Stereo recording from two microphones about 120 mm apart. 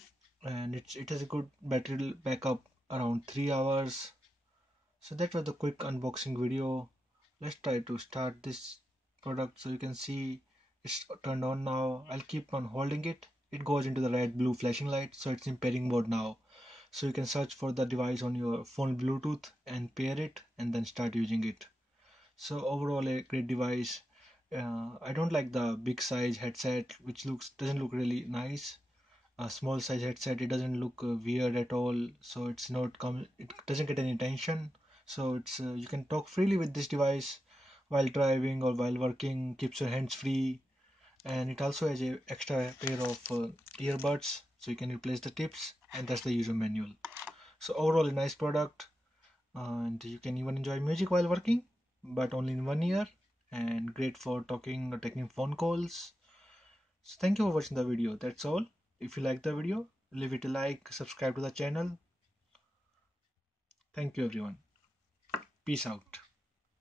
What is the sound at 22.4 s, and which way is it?
Speech, centre (ahead or behind).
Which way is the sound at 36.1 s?
Centre (ahead or behind).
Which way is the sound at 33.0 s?
60° right (ahead or behind).